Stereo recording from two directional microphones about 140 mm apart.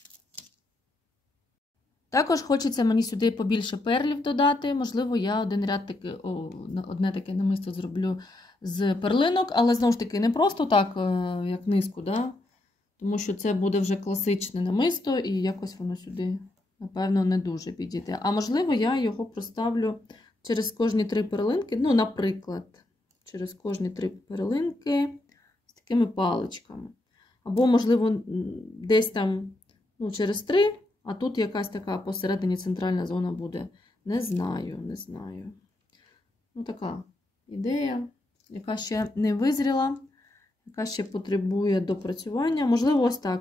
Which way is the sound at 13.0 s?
60° left (ahead or behind).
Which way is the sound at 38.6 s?
30° left (ahead or behind).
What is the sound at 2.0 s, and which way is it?
Speech, 25° left (ahead or behind).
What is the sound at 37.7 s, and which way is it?
Speech, 55° left (ahead or behind).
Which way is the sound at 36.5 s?
30° left (ahead or behind).